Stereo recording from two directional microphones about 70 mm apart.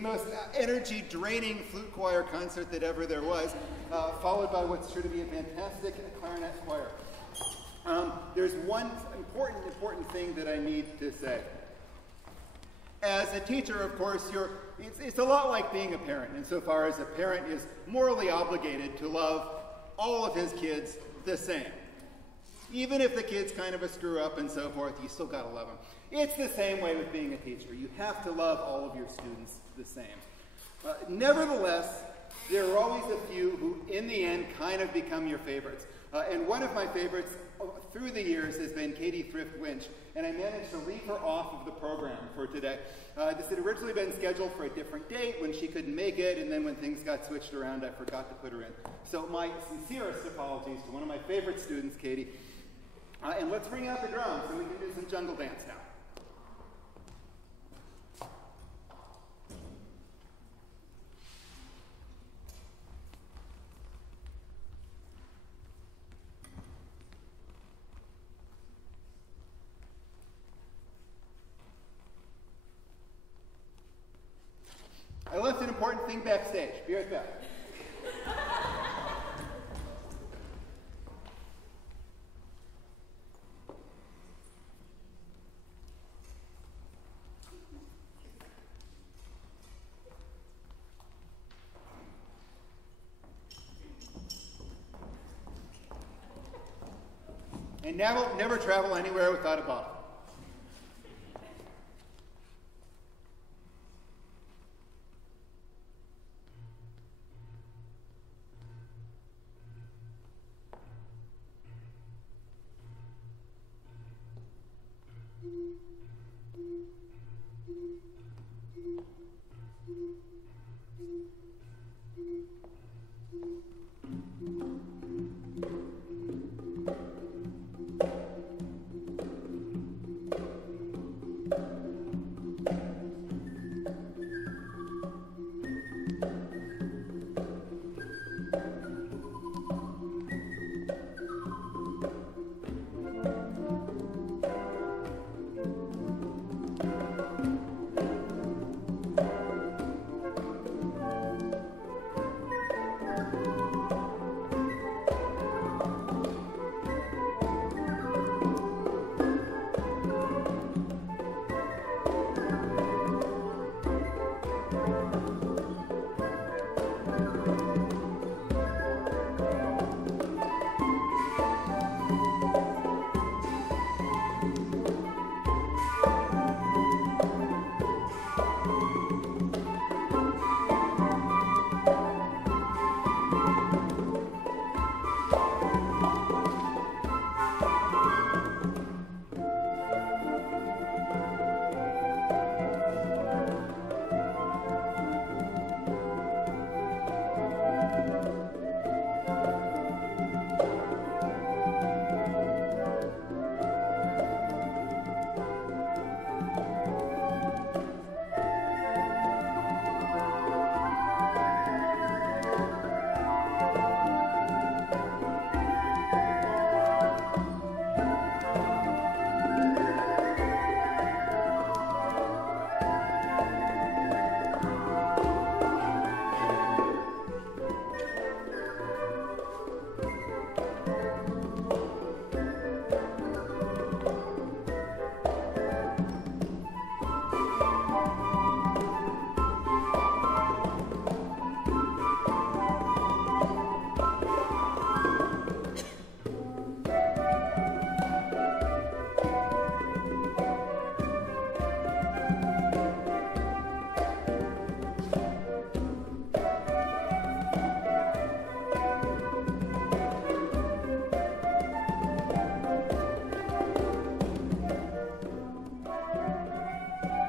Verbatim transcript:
most energy draining flute choir concert that ever there was, uh, followed by what's sure to be a fantastic clarinet choir. Um, there's one important, important thing that I need to say. As a teacher, of course, you're, it's, it's a lot like being a parent, insofar as a parent is morally obligated to love all of his kids the same. Even if the kid's kind of a screw-up and so forth, you still gotta love them. It's the same way with being a teacher. You have to love all of your students the same. Uh, nevertheless, there are always a few who, in the end, kind of become your favorites. Uh, and one of my favorites through the years has been Katie Thrift Winch, and I managed to leave her off of the program for today. Uh, this had originally been scheduled for a different date when she couldn't make it, and then when things got switched around, I forgot to put her in. So my sincerest apologies to one of my favorite students, Katie. Uh, and let's bring out the drums so we can do some jungle dance now. I left an important thing backstage. Be right back. And never, never travel anywhere without a bottle.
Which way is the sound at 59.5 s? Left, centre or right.
Right.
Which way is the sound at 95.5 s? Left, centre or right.
Right.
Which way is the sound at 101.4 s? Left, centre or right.
Centre.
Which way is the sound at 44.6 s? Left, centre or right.
Right.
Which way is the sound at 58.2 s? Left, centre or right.
Centre.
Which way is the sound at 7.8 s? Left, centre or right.
Right.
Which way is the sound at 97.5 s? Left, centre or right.
Centre.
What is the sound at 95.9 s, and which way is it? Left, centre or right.
Run, right.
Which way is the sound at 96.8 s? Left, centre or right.
Right.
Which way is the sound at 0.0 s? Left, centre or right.
Centre.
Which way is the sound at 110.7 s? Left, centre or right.
Centre.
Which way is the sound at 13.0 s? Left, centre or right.
Centre.